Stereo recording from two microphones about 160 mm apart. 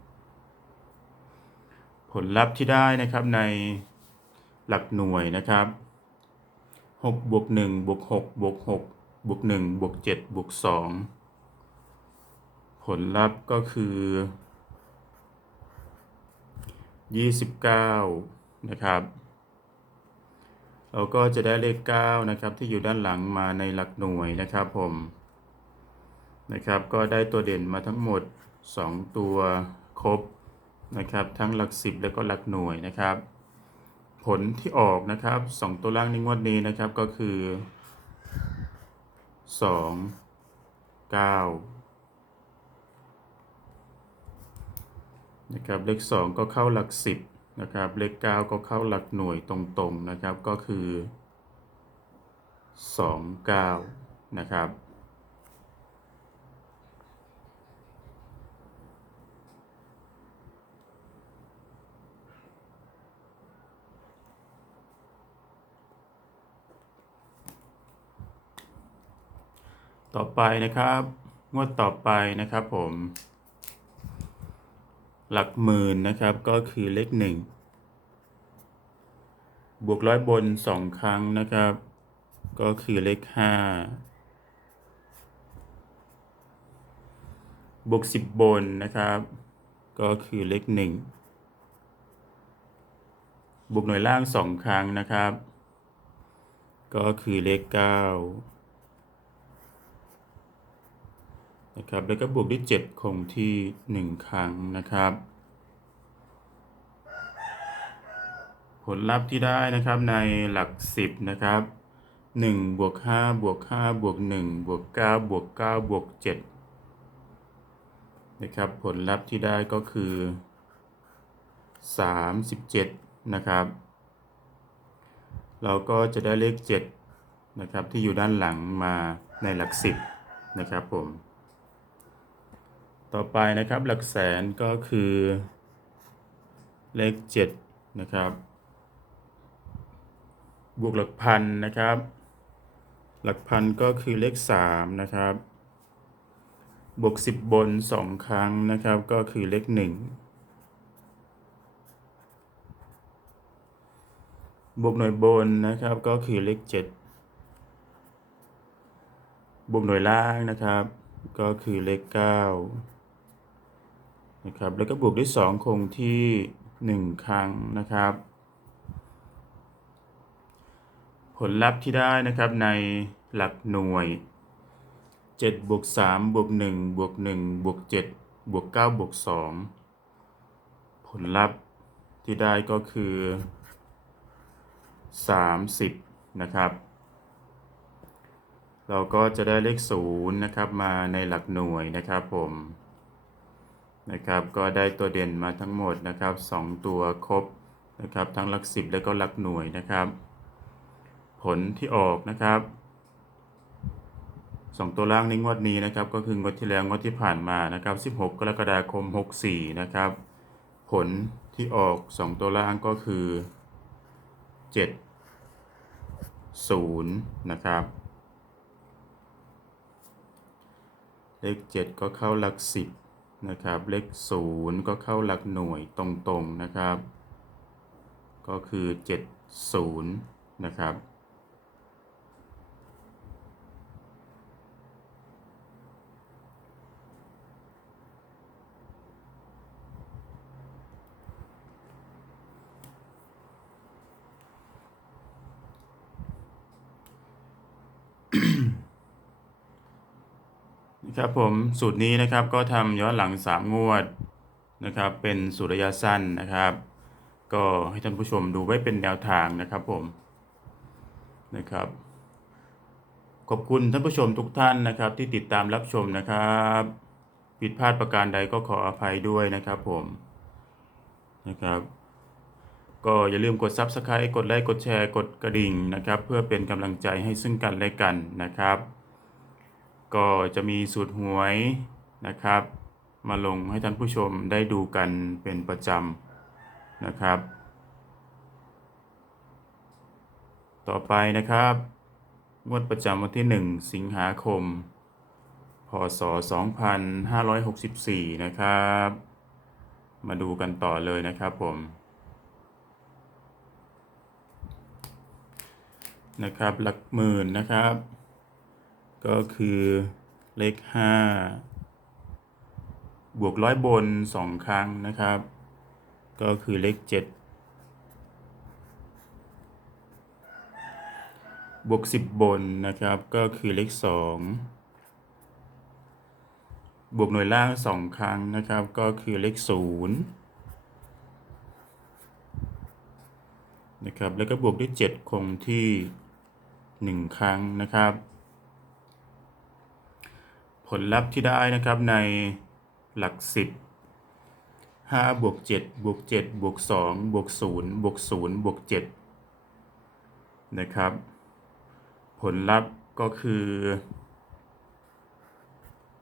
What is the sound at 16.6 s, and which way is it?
Speech, 25° right (ahead or behind).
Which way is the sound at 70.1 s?
10° right (ahead or behind).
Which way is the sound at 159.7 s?
15° right (ahead or behind).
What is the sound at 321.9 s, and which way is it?
Speech, 10° right (ahead or behind).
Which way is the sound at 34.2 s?
20° right (ahead or behind).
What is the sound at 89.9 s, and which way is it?
Speech, 45° right (ahead or behind).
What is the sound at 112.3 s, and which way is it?
Speech, 35° right (ahead or behind).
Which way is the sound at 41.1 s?
25° right (ahead or behind).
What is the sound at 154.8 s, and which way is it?
Speech, 15° right (ahead or behind).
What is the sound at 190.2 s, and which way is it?
Speech, 25° right (ahead or behind).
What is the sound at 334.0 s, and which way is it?
Speech, 45° right (ahead or behind).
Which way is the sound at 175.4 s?
30° right (ahead or behind).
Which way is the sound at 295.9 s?
15° right (ahead or behind).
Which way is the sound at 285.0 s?
15° right (ahead or behind).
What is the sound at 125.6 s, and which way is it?
Speech, 25° right (ahead or behind).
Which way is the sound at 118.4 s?
25° right (ahead or behind).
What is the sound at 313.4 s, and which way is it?
Speech, 15° right (ahead or behind).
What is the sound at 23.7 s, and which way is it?
Speech, 25° right (ahead or behind).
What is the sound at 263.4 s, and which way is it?
Speech, 10° right (ahead or behind).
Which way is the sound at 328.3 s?
25° right (ahead or behind).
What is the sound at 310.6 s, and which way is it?
Speech, 60° right (ahead or behind).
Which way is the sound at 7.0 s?
30° right (ahead or behind).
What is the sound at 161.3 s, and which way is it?
Speech, 40° right (ahead or behind).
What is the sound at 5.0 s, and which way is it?
Speech, 30° right (ahead or behind).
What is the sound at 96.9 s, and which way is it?
Speech, 45° right (ahead or behind).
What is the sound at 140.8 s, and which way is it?
Speech, 20° right (ahead or behind).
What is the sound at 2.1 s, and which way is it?
Speech, centre (ahead or behind).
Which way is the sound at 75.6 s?
35° right (ahead or behind).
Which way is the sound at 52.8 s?
30° right (ahead or behind).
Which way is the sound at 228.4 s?
25° right (ahead or behind).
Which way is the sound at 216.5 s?
25° right (ahead or behind).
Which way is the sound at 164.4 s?
45° right (ahead or behind).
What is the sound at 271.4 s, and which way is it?
Speech, 40° right (ahead or behind).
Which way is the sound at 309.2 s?
65° right (ahead or behind).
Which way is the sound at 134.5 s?
45° right (ahead or behind).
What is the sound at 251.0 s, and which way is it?
Speech, centre (ahead or behind).